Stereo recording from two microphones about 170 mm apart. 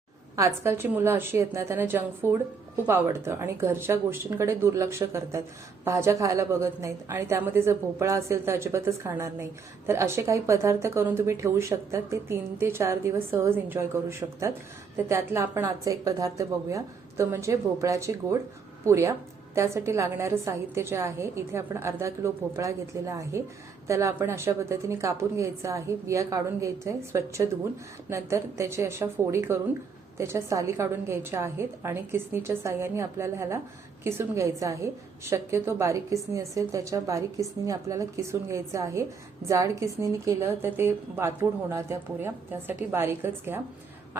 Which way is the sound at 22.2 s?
15° right (ahead or behind).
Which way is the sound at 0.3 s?
15° right (ahead or behind).